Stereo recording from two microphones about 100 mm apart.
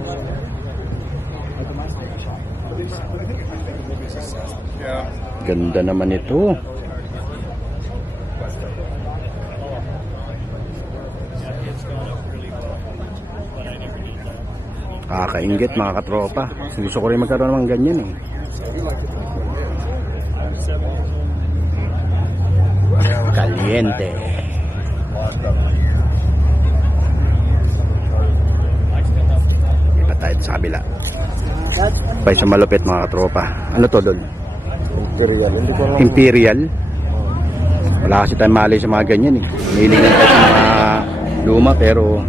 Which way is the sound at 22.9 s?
20° left (ahead or behind).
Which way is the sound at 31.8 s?
20° right (ahead or behind).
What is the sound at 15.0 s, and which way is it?
A man's voice, 20° right (ahead or behind).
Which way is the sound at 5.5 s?
15° right (ahead or behind).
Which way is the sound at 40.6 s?
20° right (ahead or behind).